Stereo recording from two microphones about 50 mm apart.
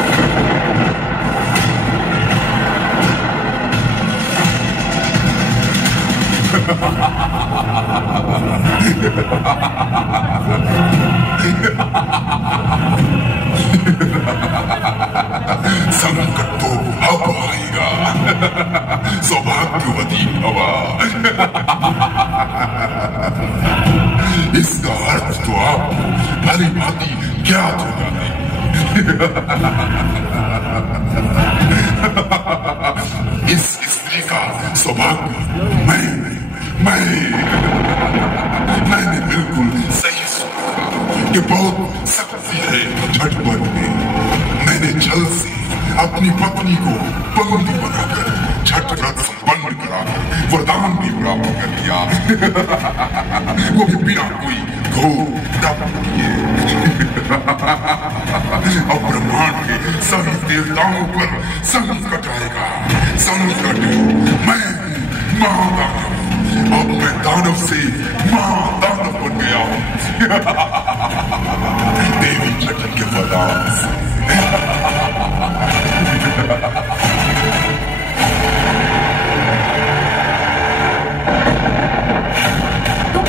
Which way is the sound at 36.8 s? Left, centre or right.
Right.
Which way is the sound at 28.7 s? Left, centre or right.
Right.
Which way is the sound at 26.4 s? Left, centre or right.
Right.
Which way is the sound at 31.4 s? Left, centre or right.
Right.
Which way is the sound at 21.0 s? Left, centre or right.
Right.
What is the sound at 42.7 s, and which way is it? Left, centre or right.
Vehicle, right.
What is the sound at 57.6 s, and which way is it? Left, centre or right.
Speech, right.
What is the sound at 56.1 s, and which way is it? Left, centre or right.
Vehicle, right.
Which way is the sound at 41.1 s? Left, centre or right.
Right.